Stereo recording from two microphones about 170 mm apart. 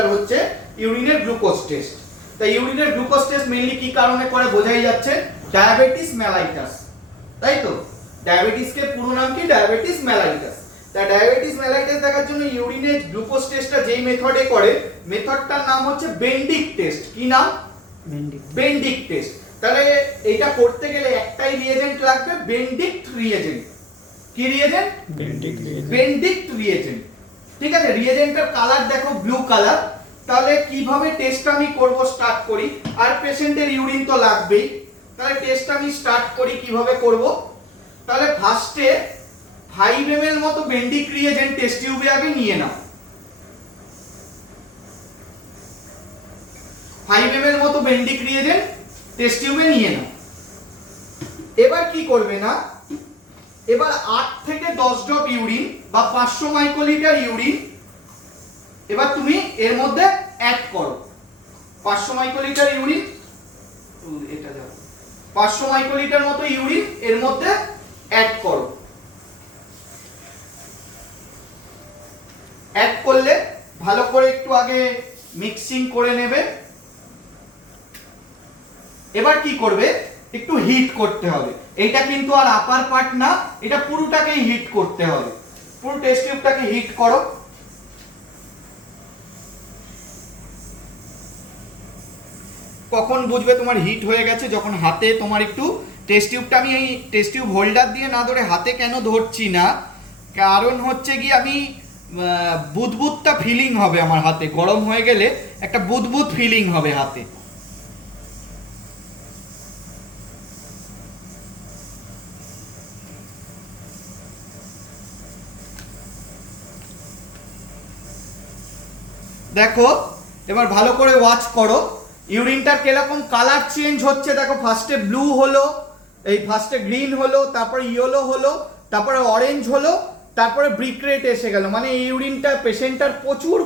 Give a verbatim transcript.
হচ্ছে ইউরিনের glucose test. তাই ইউরিনের glucose test mainly কি কারণে করে বোঝাই যাচ্ছে, ডায়াবেটিস মেলাইটাস, তাই তো? ডায়াবেটিসকে পুরো নাম কি? Diabetes mellitus. তা ডায়াবেটিস মেলাইটাস দেখার জন্য ইউরিনের গ্লুকোজ টেস্টটা যেই মেথডে করে, মেথডটার নাম হচ্ছে বেন্ডিক টেস্ট। কি নাম? বেন্ডিক বেন্ডিক টেস্ট। তাহলে এইটা করতে গেলে একটাই রিয়েজেন্ট লাগবে, বেন্ডিক্ট রিয়েজেন্ট। কি রিয়েজেন্ট? বেন্ডিক রিয়েজেন্ট। বেন্ডিক্ট রিয়েজেন্ট, ঠিক আছে? রিয়েজেন্টের কালার দেখো ব্লু কালার। তাহলে কিভাবে টেস্ট আমি করব স্টার্ট করি, আর পেশেন্টের ইউরিন তো লাগবেই। তাহলে টেস্ট আমি স্টার্ট করি কিভাবে করব। তাহলে ফার্স্টে ফাইভ এম এল মতো বেন্ডিক রিয়েজেন্ট টেস্ট টিউবে আগে নিয়ে নাও। ফাইভ এম এল মতো বেন্ডিক রিয়েজেন্ট টেস্ট টিউবে নিয়ে নাও। এবার কি করবে না, এবার আট থেকে দশ ড্রপ ইউরিন বা পাঁচশো মাইক্রোলিটার ইউরিন এবার তুমি এর মধ্যে অ্যাড করো। পাঁচশো মাইক্রোলিটার ইউরিন, এটা যাও, পাঁচশো মাইক্রোলিটার মতো ইউরিন এর মধ্যে অ্যাড করো। অ্যাড করলে ভালো করে একটু আগে মিক্সিং করে নেবে। এবার কি করবে, একটু হিট করতে হবে। এটা কিন্তু আর আপার পার্ট না, এটা পুরোটাকেই হিট করতে হবে। পুরো টেস্ট টিউবটাকে হিট করো। কখন বুঝবে তোমার হিট হয়ে গেছে? যখন হাতে তোমার একটু টেস্ট টিউবটা, আমি এই টেস্ট টিউব হোল্ডার দিয়ে না ধরে হাতে কেন ধরছি না, কারণ হচ্ছে কি আমি বুদবুদটা ফিলিং হবে আমার হাতে, গরম হয়ে গেলে একটা বুদবুদ ফিলিং হবে হাতে। দেখো এবার ভালো করে ওয়াচ করো, ইউরিনটার কিরকম কালার চেঞ্জ হচ্ছে। দেখো ফার্স্টে ব্লু হলো, এই ফার্স্টে গ্রিন হলো, তারপরে ইয়েলো হলো, তারপরে অরেঞ্জ হলো, তারপরে ব্রিক রেড এসে গেল। মানে এই ইউরিনটা পেশেন্টটার প্রচুর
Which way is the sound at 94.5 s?
60° left (ahead or behind).